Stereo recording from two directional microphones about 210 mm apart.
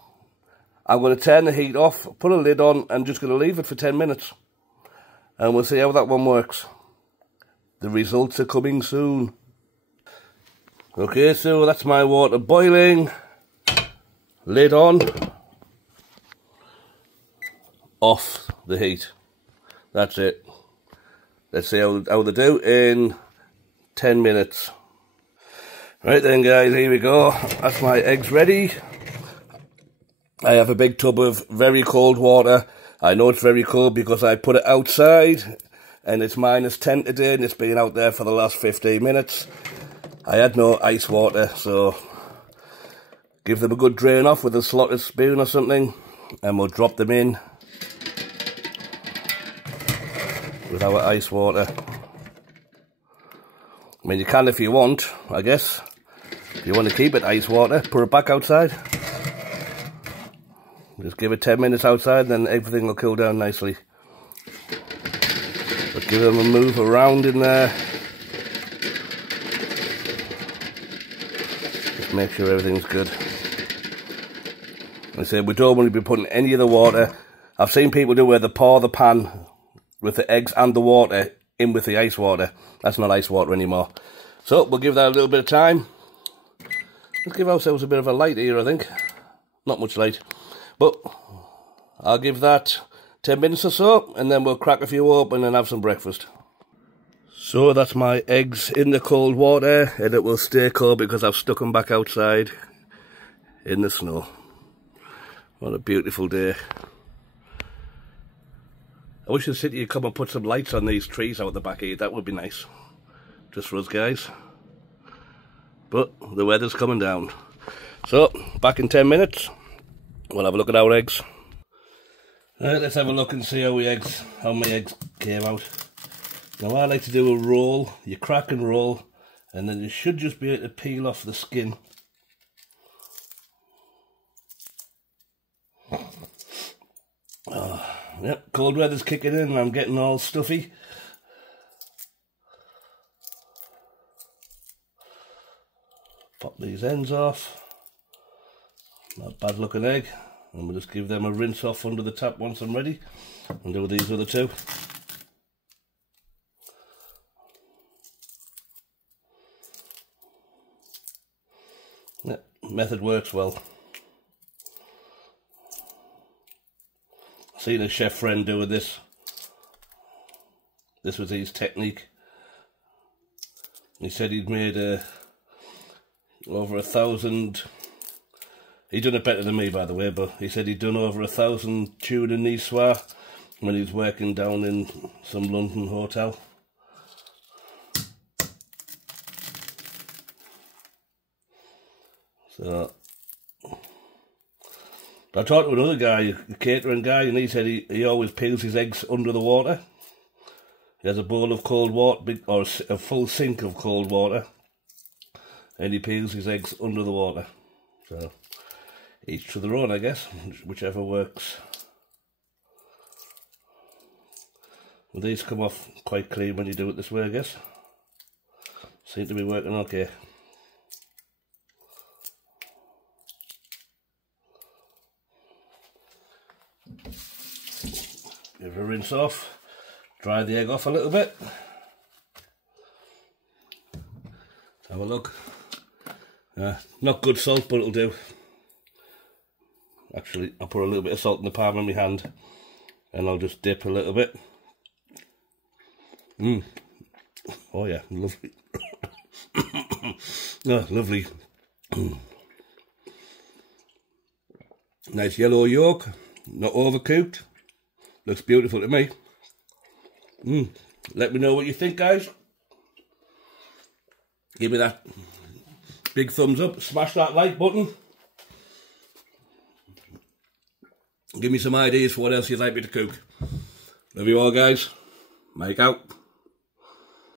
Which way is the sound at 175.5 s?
45° right (ahead or behind).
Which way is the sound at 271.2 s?
55° right (ahead or behind).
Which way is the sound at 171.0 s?
40° right (ahead or behind).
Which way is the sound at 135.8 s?
40° right (ahead or behind).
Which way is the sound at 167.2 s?
40° right (ahead or behind).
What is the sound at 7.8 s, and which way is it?
Speech, 10° right (ahead or behind).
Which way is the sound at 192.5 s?
40° right (ahead or behind).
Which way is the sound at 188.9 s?
10° right (ahead or behind).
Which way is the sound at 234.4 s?
60° right (ahead or behind).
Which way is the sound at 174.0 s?
45° right (ahead or behind).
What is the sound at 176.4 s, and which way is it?
Speech, 45° right (ahead or behind).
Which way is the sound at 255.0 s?
45° right (ahead or behind).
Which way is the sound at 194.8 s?
40° right (ahead or behind).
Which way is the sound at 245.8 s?
45° right (ahead or behind).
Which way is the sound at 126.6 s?
40° right (ahead or behind).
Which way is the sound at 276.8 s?
15° right (ahead or behind).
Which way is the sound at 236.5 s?
60° right (ahead or behind).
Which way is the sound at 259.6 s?
45° right (ahead or behind).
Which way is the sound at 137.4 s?
40° right (ahead or behind).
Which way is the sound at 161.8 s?
40° right (ahead or behind).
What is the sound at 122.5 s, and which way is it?
Speech, 45° right (ahead or behind).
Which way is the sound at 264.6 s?
50° right (ahead or behind).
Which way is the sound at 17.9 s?
Centre (ahead or behind).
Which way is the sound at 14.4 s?
5° right (ahead or behind).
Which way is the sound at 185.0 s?
40° right (ahead or behind).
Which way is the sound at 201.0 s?
45° right (ahead or behind).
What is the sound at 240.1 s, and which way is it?
Speech, 45° right (ahead or behind).